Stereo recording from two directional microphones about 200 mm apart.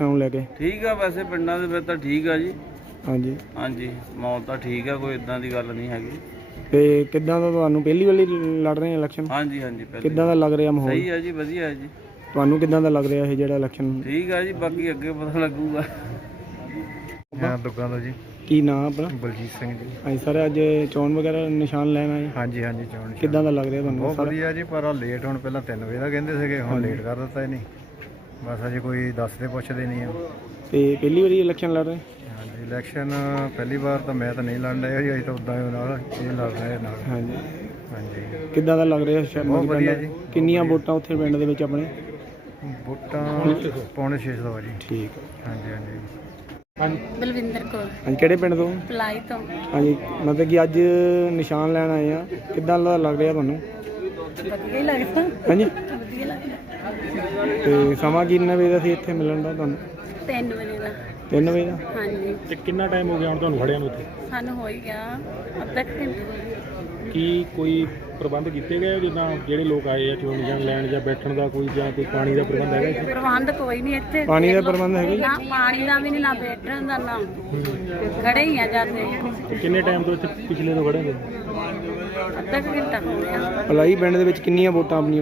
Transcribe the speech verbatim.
ਨਾਮ ਲੈ ਕੇ ਠੀਕ ਆ। ਵੈਸੇ ਪਿੰਡਾਂ ਦੇ ਵਿੱਚ ਤਾਂ ਠੀਕ ਆ ਜੀ। ਹਾਂਜੀ ਹਾਂਜੀ ਮੌਤ ਤਾਂ ਠੀਕ ਆ, ਕੋਈ ਇਦਾਂ ਦੀ ਗੱਲ ਨਹੀਂ ਹੈਗੀ। ਤੇ ਕਿੱਦਾਂ ਦਾ ਤੁਹਾਨੂੰ ਪਹਿਲੀ ਵਾਰੀ ਲੜ ਰਹੇ ਇਲੈਕਸ਼ਨ? ਹਾਂਜੀ ਹਾਂਜੀ ਕਿੱਦਾਂ ਦਾ ਲੱਗ ਰਿਹਾ ਮਾਹੌਲ? ਸਹੀ ਆ ਜੀ, ਵਧੀਆ ਹੈ ਜੀ। ਤੁਹਾਨੂੰ ਕਿੱਦਾਂ ਦਾ ਲੱਗ ਰਿਹਾ ਇਹ ਜਿਹੜਾ ਇਲੈਕਸ਼ਨ? ਠੀਕ ਆ ਜੀ, ਬਾਕੀ ਅੱਗੇ ਪਤਾ ਲੱਗੂਗਾ। ਹਾਂ ਦੁੱਗਾ ਦਾ ਜੀ। ਕੀ ਨਾਮ ਆਪਣਾ? ਬਲਜੀਤ ਸਿੰਘ ਜੀ। ਹਾਂਜੀ ਸਰ, ਅੱਜ ਚੋਣ ਵਗੈਰਾ ਨਿਸ਼ਾਨ ਲੈਣ ਆਏ? ਹਾਂਜੀ ਹਾਂਜੀ ਚੋਣ। ਕਿੱਦਾਂ ਦਾ ਲੱਗ ਰਿਹਾ ਤੁਹਾਨੂੰ? ਬਹੁਤ ਵਧੀਆ ਜੀ, ਪਰ ਲੇਟ ਹੁਣ ਪਹਿਲਾਂ ਤਿੰਨ ਵਜੇ ਦਾ ਕਹਿੰਦੇ ਸੀਗੇ, ਹੁਣ ਲੇਟ ਕਰ ਦਿੱਤਾ ਇਹਨੇ। ਬਸ ਅਜੇ ਕੋਈ ਦੱਸਦੇ ਪੁੱਛਦੇ ਨਹੀਂ ਆ। ਤੇ ਪਹਿਲੀ ਵਾਰੀ ਇਲੈਕਸ਼ਨ ਲੜ ਰਹੇ? ਹਾਂਜੀ ਇਲੈਕਸ਼ਨ ਪਹਿਲੀ ਵਾਰ ਤਾਂ ਮੈਂ ਤਾਂ ਨਹੀਂ ਲੜਨ ਰਿਹਾ ਜੀ, ਅਜੇ ਤਾਂ ਉੱਦਾਂ ਨਾਲ ਇਹ ਲੜ ਰਹੇ ਨਾਲ। ਹਾਂਜੀ ਹਾਂਜੀ ਕਿੱਦਾਂ ਦਾ ਲੱਗ ਰਿਹਾ? ਬਹੁਤ ਵਧੀਆ ਜੀ। ਕਿੰਨੀਆਂ ਵੋਟਾਂ ਉੱਥੇ ਪਿੰਡ ਦੇ ਵਿੱਚ ਆਪਣੇ? ਵੋਟਾਂ ਪੌਣੇ ਛੇ ਸੌ ਜੀ। ਠੀਕ ਹਾਂਜੀ ਹਾਂਜੀ। ਬਲਵਿੰਦਰ ਕੌਰ। ਹਾਂਜੀ ਕਿਹੜੇ ਪਿੰਡ ਤੋਂ? ਪਲਾਈ ਤੋਂ। ਹਾਂਜੀ ਮਤਲਬ ਕਿ ਅੱਜ ਨਿਸ਼ਾਨ ਲੈਣ ਆਏ ਆ, ਕਿੱਦਾਂ ਦਾ ਲੱਗ ਰਿਹਾ ਤੁਹਾਨੂੰ? ਵਧੀਆ ਹੀ ਲੱਗਦਾ। ਹਾਂਜੀ ਵਧੀਆ ਲੱਗਦਾ। ਤੇ ਸਮਾਂ ਕਿੰਨੇ ਵਜੇ ਦਾ ਸੀ ਇੱਥੇ ਮਿਲਣ ਦਾ ਤੁਹਾਨੂੰ? ਤਿੰਨ ਵਜੇ ਦਾ। ਤਿੰਨ ਵਜੇ ਦਾ? ਹਾਂਜੀ। ਤੇ ਕਿੰਨਾ ਟਾਈਮ ਹੋ ਗਿਆ ਹੁਣ ਤੁਹਾਨੂੰ ਖੜਿਆਂ ਨੂੰ ਇੱਥੇ? ਸਾਨੂੰ ਹੋ ਹੀ ਗਿਆ ਅੱਧਾ ਘੰਟਾ। ਕੀ ਕੋਈ ਪ੍ਰਬੰਧ ਕੀਤੇ ਗਏ ਜਿੱਦਾਂ ਜਿਹੜੇ ਲੋਕ ਆਏ ਆ ਚੋਣ ਨਿਸ਼ਾਨ ਲੈਣ, ਜਾਂ ਬੈਠਣ ਦਾ ਕੋਈ, ਜਾਂ ਕੋਈ ਪਾਣੀ ਦਾ ਪ੍ਰਬੰਧ ਹੈਗਾ ਇੱਥੇ? ਪ੍ਰਬੰਧ ਕੋਈ ਨਹੀਂ ਇੱਥੇ। ਪਾਣੀ ਦਾ ਪ੍ਰਬੰਧ ਹੈਗਾ? ਨਾ ਪਾਣੀ ਦਾ ਵੀ ਨਹੀਂ, ਨਾ ਬੈਠਣ ਦਾ, ਨਾ ਖੜੇ ਹੀ ਆ ਜਾਂਦੇ। ਕਿੰਨੇ ਟਾਈਮ ਤੋਂ ਇੱਥੇ ਪਿਛਲੇ ਤੋਂ ਖੜੇ ਹੋ? ਅੱਧਾ ਘੰਟਾ ਹੋ ਗਿਆ। ਭਲਾਈ ਪਿੰਡ ਦੇ ਵਿੱਚ ਕਿੰਨੀਆਂ ਵੋਟਾਂ ਆਪਣੀਆਂ?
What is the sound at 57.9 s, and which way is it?
Speech, 10° right (ahead or behind).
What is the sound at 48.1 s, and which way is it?
Speech, 10° right (ahead or behind).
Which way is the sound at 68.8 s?
35° right (ahead or behind).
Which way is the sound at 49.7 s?
10° right (ahead or behind).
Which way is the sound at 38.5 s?
5° right (ahead or behind).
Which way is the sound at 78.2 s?
5° left (ahead or behind).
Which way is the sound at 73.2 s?
5° left (ahead or behind).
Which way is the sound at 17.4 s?
Centre (ahead or behind).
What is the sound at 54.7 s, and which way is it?
A woman's voice, 10° left (ahead or behind).